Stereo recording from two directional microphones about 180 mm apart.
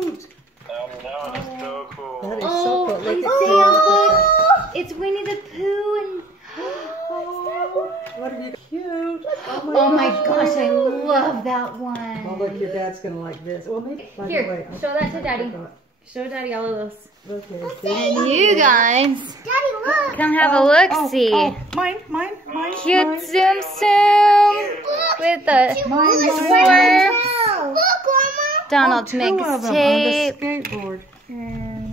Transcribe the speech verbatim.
I know, it's so cool. That is oh, so cool. Look oh, it's Winnie the Pooh and oh, what are you cute? Oh my, oh my gosh, gosh, I love that one. Oh look, your dad's gonna like this. Well, maybe here, way, show that to Daddy. Show Daddy all of those. Okay. And you guys, Daddy, look. Come have oh, a look. Oh, see. Oh, mine, mine, mine. Cute mine. Zoom Zoom with the Slurps. Look, Donald oh, mixtape.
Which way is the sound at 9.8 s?
Centre (ahead or behind).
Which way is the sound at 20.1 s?
10° left (ahead or behind).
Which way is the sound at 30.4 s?
15° right (ahead or behind).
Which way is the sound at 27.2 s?
35° right (ahead or behind).